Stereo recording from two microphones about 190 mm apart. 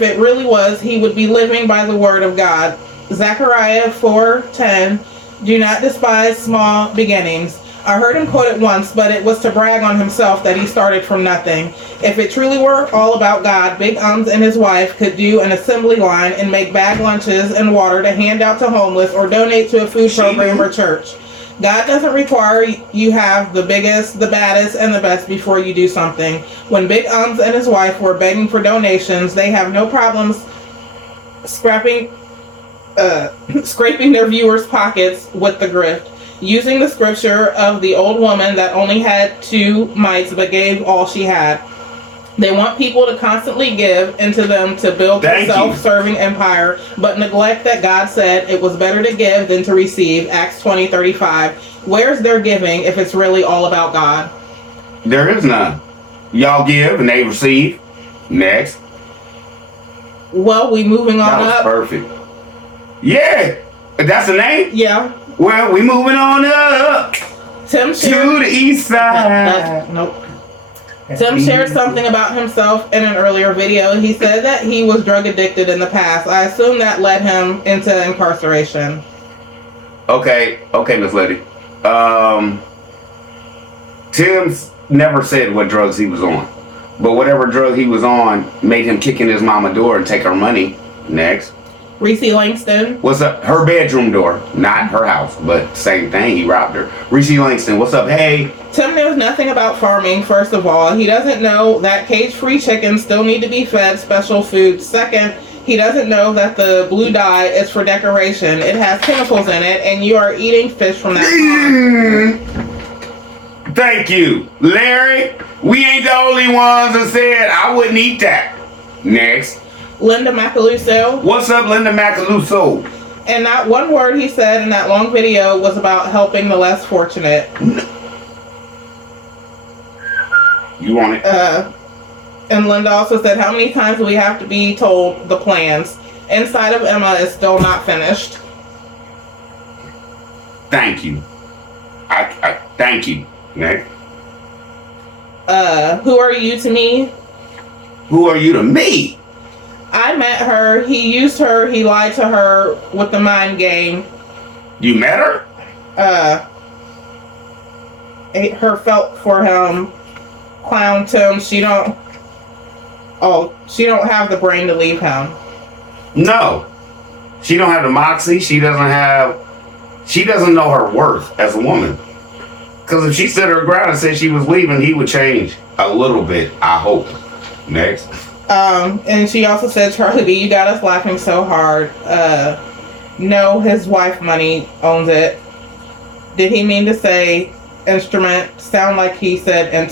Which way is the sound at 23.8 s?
30° left (ahead or behind).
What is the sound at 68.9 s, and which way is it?
Speech, centre (ahead or behind).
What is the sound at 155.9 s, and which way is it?
Speech, 35° left (ahead or behind).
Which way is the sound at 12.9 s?
30° left (ahead or behind).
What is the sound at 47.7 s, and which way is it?
Speech, 35° left (ahead or behind).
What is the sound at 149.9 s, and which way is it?
Speech, 35° left (ahead or behind).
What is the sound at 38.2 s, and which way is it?
Speech, 30° left (ahead or behind).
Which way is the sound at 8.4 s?
30° left (ahead or behind).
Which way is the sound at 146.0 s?
30° left (ahead or behind).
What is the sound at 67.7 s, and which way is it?
Speech, 30° left (ahead or behind).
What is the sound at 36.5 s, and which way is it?
Speech, 30° left (ahead or behind).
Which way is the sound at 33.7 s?
35° left (ahead or behind).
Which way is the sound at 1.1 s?
30° left (ahead or behind).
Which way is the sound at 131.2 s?
35° left (ahead or behind).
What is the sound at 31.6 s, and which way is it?
Speech, 35° left (ahead or behind).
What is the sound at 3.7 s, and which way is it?
A man's voice, 35° left (ahead or behind).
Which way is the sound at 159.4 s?
30° left (ahead or behind).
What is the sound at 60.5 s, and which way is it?
Speech, 30° left (ahead or behind).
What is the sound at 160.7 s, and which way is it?
Speech, 35° left (ahead or behind).